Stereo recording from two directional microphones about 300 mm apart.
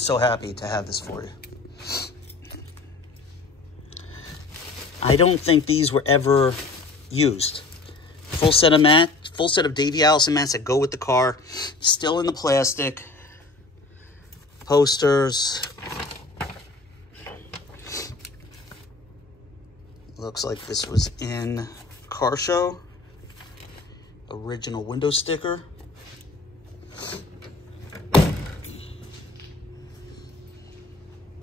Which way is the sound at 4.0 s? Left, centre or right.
Left.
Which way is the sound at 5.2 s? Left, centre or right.
Centre.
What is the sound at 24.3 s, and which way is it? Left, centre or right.
Speech, centre.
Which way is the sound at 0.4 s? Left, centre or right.
Left.